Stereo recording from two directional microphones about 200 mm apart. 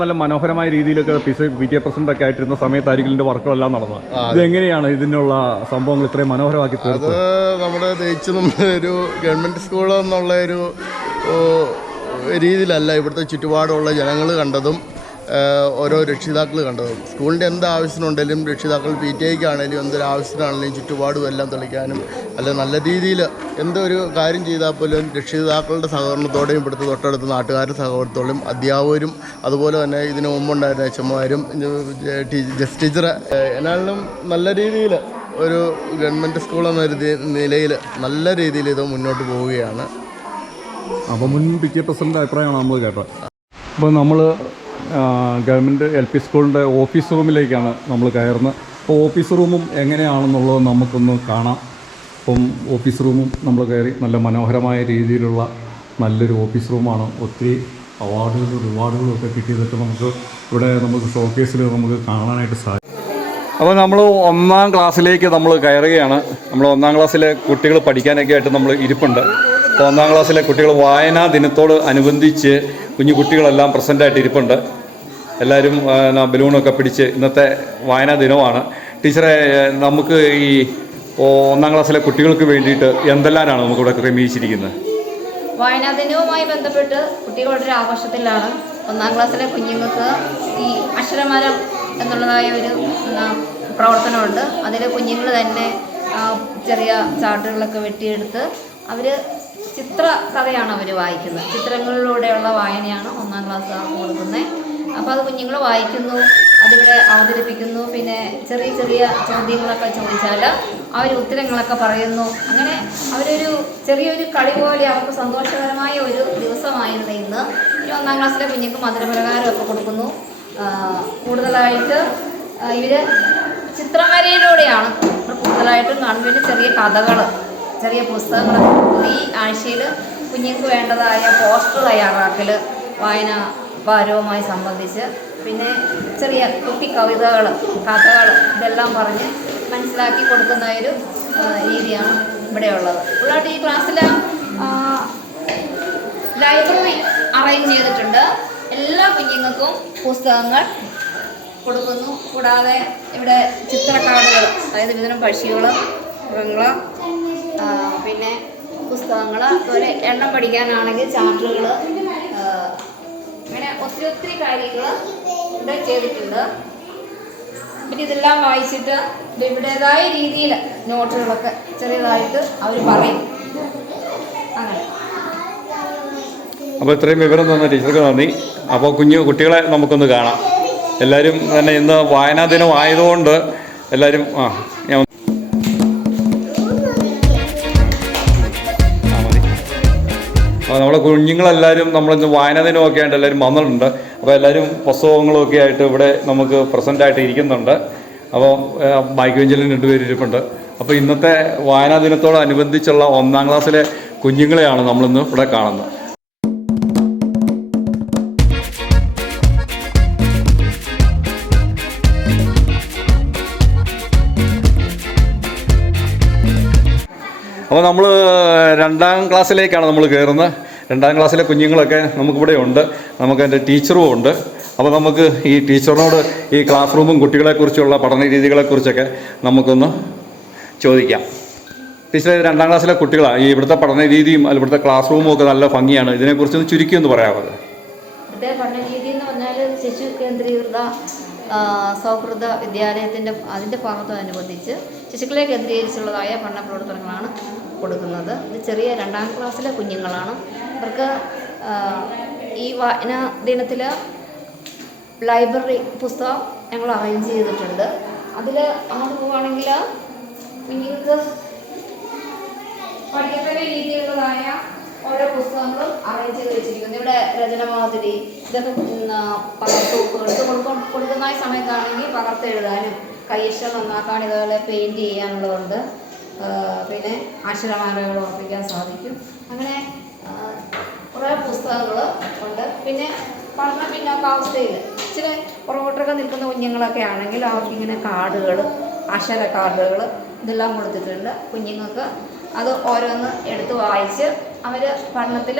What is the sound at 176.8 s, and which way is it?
A man's voice, centre (ahead or behind).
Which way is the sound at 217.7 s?
10° left (ahead or behind).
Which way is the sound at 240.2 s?
5° right (ahead or behind).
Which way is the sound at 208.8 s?
Centre (ahead or behind).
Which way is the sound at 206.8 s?
Centre (ahead or behind).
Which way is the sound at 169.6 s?
20° right (ahead or behind).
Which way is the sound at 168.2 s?
30° right (ahead or behind).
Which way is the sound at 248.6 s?
Centre (ahead or behind).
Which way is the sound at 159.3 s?
60° right (ahead or behind).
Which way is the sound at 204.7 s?
5° left (ahead or behind).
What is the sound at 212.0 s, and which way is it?
Music, centre (ahead or behind).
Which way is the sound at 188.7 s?
Centre (ahead or behind).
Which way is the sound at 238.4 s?
10° right (ahead or behind).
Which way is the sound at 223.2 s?
Centre (ahead or behind).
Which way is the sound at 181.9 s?
5° left (ahead or behind).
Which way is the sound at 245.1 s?
5° right (ahead or behind).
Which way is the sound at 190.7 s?
Centre (ahead or behind).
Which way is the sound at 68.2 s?
Centre (ahead or behind).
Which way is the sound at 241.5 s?
Centre (ahead or behind).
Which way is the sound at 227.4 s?
5° left (ahead or behind).